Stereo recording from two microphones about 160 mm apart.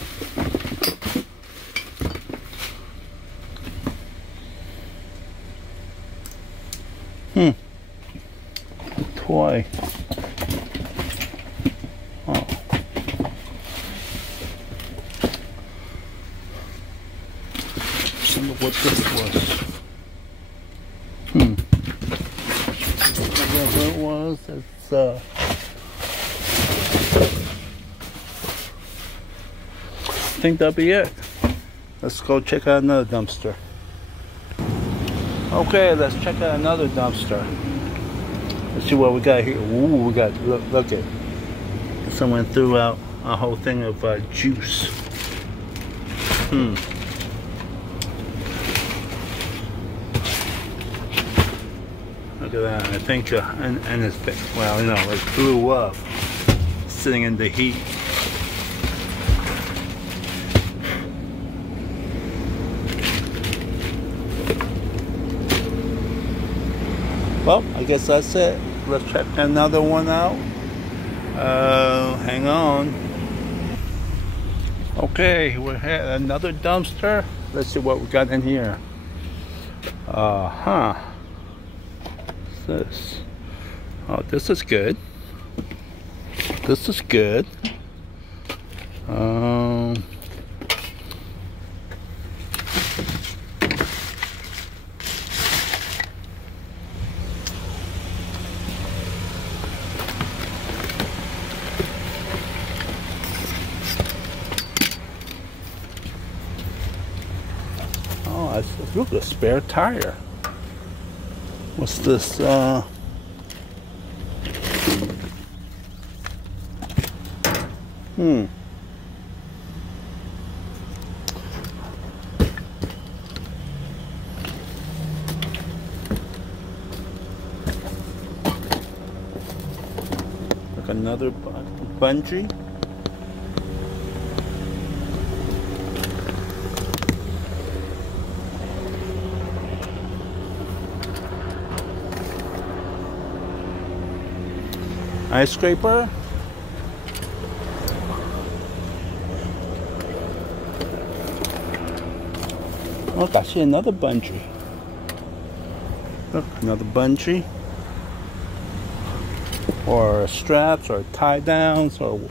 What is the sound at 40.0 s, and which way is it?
Speech, 35° right (ahead or behind).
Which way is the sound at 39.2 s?
45° right (ahead or behind).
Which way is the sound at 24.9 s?
15° right (ahead or behind).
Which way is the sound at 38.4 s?
40° right (ahead or behind).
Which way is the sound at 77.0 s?
10° right (ahead or behind).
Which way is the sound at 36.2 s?
30° right (ahead or behind).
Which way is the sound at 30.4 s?
10° right (ahead or behind).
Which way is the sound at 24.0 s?
15° right (ahead or behind).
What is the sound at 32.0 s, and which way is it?
Speech, 15° left (ahead or behind).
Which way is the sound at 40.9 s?
25° right (ahead or behind).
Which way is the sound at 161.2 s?
40° right (ahead or behind).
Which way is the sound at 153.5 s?
40° right (ahead or behind).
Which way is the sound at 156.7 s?
35° left (ahead or behind).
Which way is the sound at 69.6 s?
20° right (ahead or behind).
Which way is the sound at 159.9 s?
40° right (ahead or behind).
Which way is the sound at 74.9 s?
5° left (ahead or behind).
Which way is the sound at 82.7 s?
25° left (ahead or behind).